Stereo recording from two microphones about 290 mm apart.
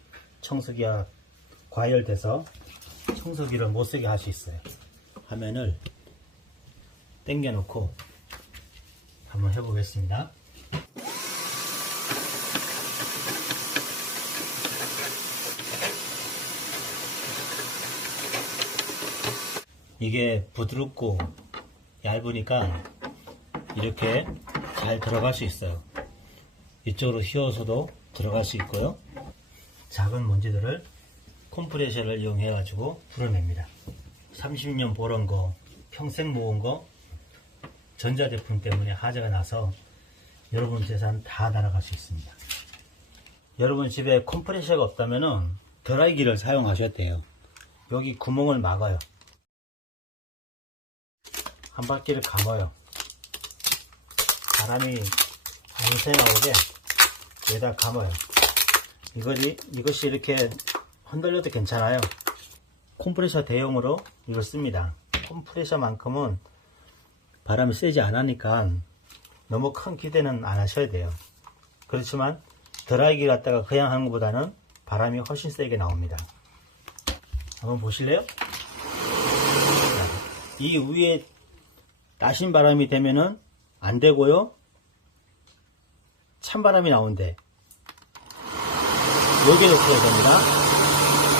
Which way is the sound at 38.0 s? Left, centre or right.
Left.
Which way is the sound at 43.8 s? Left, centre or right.
Centre.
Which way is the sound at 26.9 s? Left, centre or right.
Centre.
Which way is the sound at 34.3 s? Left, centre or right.
Left.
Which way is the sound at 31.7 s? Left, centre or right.
Left.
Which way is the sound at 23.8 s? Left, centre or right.
Left.